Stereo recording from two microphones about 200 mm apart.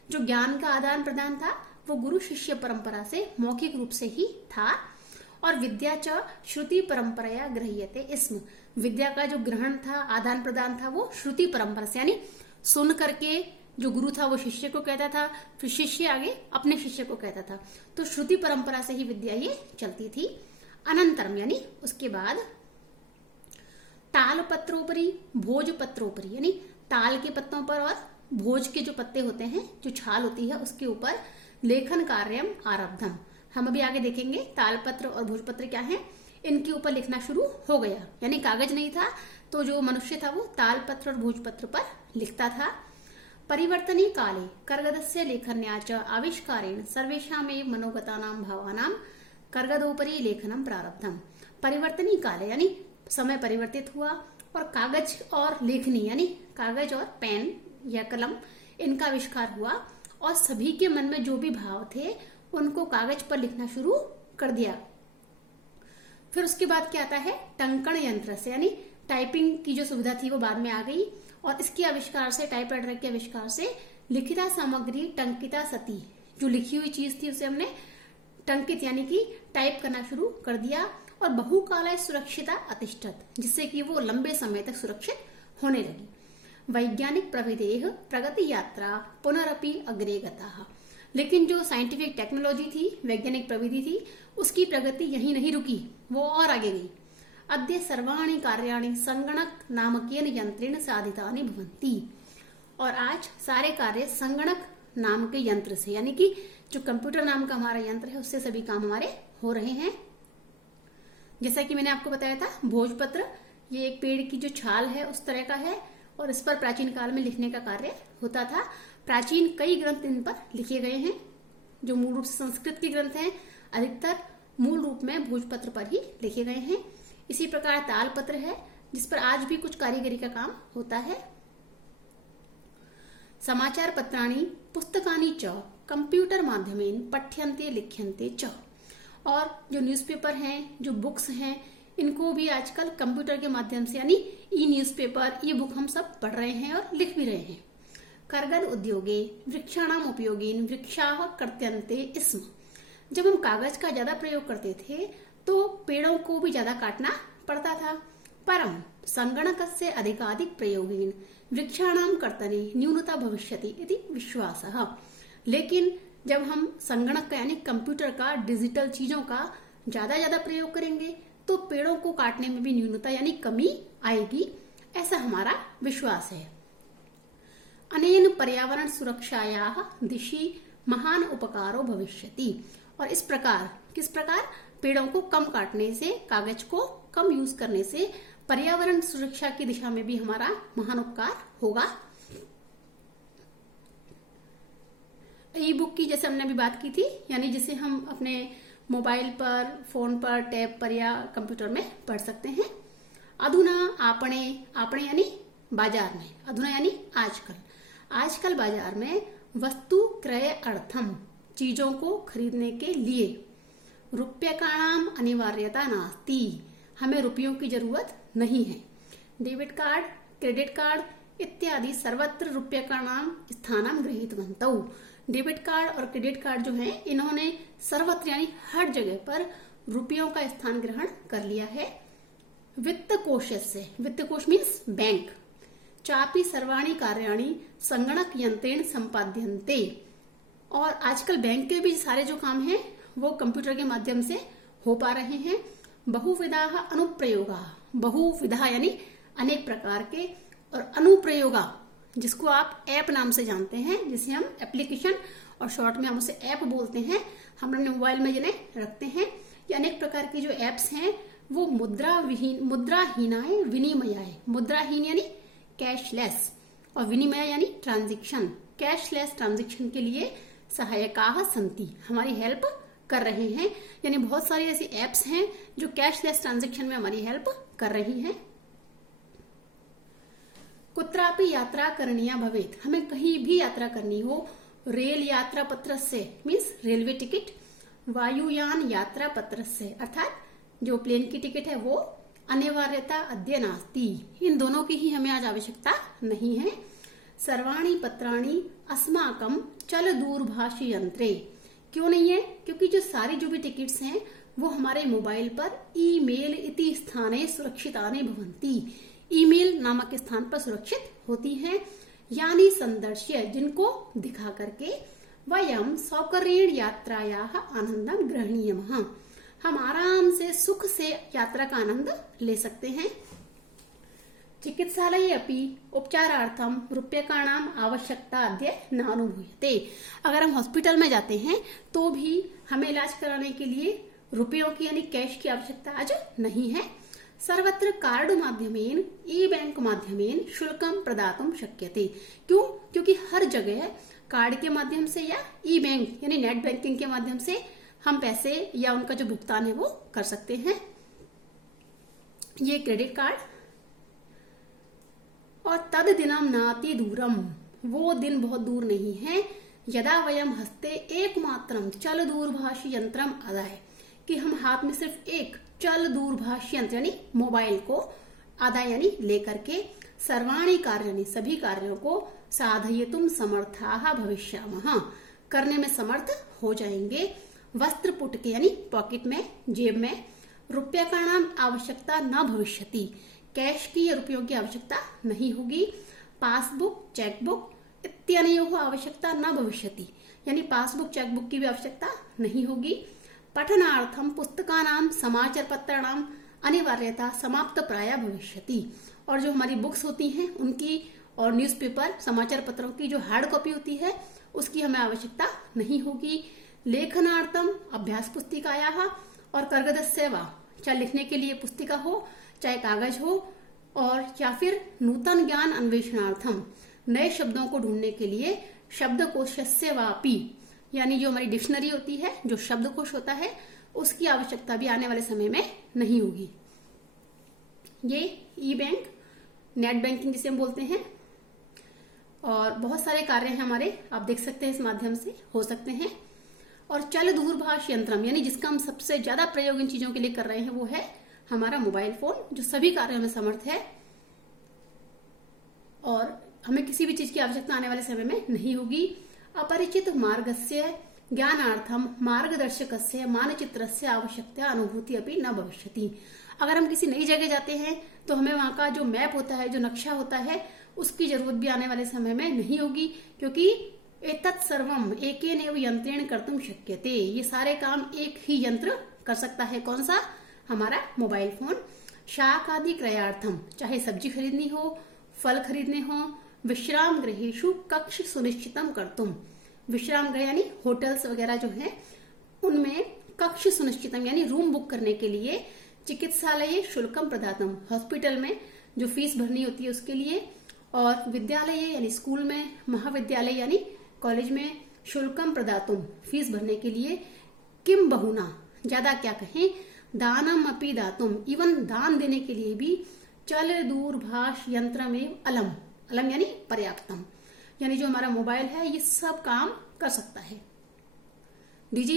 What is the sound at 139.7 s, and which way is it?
A woman's voice, 55° right (ahead or behind).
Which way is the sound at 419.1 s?
55° right (ahead or behind).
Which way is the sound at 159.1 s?
55° right (ahead or behind).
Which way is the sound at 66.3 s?
55° right (ahead or behind).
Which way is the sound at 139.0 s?
55° right (ahead or behind).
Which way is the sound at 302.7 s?
55° right (ahead or behind).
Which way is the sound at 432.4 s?
55° right (ahead or behind).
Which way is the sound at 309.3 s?
55° right (ahead or behind).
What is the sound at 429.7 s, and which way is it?
A woman's voice, 55° right (ahead or behind).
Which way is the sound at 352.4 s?
55° right (ahead or behind).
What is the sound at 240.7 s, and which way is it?
A woman's voice, 55° right (ahead or behind).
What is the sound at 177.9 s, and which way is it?
A woman's voice, 55° right (ahead or behind).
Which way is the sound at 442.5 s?
55° right (ahead or behind).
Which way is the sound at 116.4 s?
55° right (ahead or behind).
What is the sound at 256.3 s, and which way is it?
A woman's voice, 55° right (ahead or behind).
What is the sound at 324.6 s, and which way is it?
A woman's voice, 50° right (ahead or behind).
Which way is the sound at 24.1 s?
55° right (ahead or behind).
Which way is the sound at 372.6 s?
55° right (ahead or behind).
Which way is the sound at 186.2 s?
55° right (ahead or behind).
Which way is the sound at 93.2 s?
55° right (ahead or behind).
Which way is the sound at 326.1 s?
50° right (ahead or behind).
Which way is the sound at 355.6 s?
55° right (ahead or behind).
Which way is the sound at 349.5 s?
55° right (ahead or behind).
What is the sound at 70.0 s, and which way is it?
A woman's voice, 55° right (ahead or behind).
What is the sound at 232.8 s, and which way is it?
A woman's voice, 55° right (ahead or behind).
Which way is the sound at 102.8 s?
55° right (ahead or behind).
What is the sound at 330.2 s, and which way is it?
A woman's voice, 55° right (ahead or behind).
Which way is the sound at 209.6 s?
55° right (ahead or behind).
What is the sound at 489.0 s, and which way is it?
A woman's voice, 55° right (ahead or behind).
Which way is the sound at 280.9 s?
55° right (ahead or behind).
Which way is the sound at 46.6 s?
55° right (ahead or behind).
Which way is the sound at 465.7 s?
55° right (ahead or behind).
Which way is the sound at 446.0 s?
55° right (ahead or behind).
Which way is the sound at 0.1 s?
55° right (ahead or behind).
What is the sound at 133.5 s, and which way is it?
A woman's voice, 55° right (ahead or behind).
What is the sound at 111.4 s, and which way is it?
A woman's voice, 55° right (ahead or behind).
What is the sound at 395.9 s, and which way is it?
A woman's voice, 50° right (ahead or behind).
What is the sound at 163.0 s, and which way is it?
A woman's voice, 55° right (ahead or behind).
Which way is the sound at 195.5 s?
55° right (ahead or behind).